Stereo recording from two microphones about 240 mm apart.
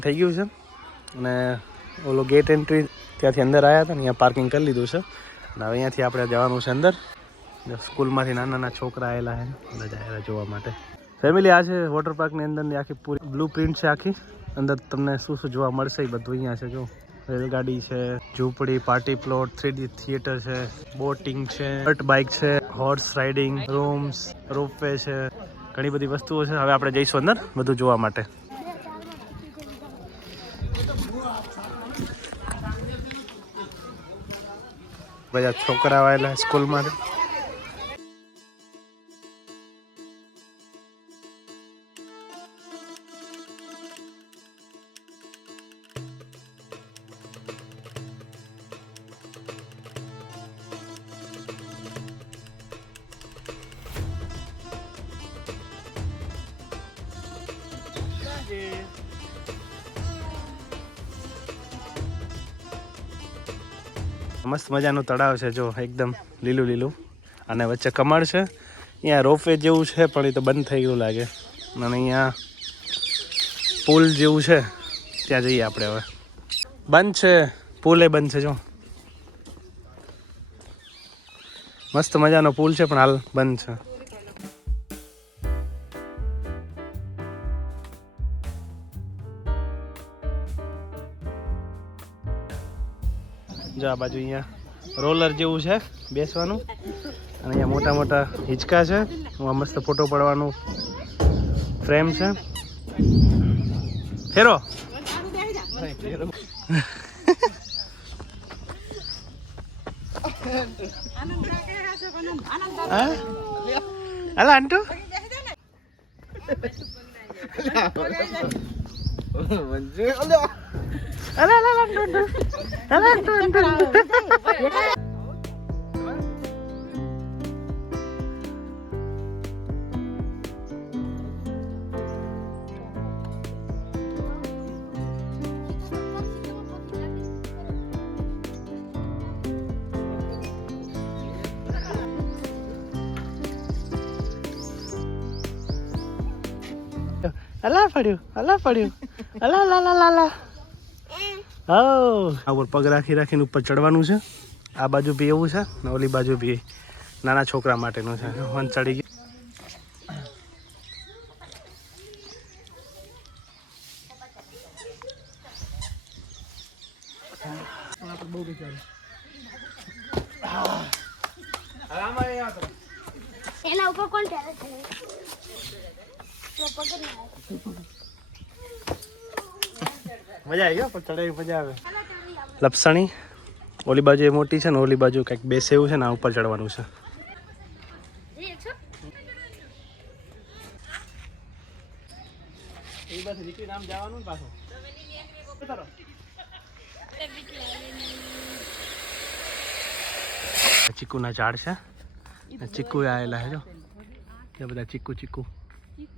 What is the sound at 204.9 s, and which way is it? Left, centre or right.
Speech, left.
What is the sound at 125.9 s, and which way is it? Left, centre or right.
Music, centre.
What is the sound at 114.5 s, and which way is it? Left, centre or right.
Speech, centre.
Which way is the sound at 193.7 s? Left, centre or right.
Centre.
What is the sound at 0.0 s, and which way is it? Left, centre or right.
A man's voice, centre.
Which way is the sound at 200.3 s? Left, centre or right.
Centre.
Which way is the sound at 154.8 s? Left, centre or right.
Centre.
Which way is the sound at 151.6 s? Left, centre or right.
Centre.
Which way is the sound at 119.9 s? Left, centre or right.
Centre.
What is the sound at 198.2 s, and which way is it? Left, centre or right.
Vehicle, centre.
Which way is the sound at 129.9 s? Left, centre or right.
Centre.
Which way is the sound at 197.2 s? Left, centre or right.
Centre.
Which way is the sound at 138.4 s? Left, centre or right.
Centre.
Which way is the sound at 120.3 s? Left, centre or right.
Centre.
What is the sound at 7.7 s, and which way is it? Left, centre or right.
A man's voice, centre.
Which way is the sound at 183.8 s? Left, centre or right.
Centre.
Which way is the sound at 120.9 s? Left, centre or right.
Centre.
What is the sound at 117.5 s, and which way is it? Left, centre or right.
Speech, centre.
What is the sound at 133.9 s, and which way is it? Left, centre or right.
Music, centre.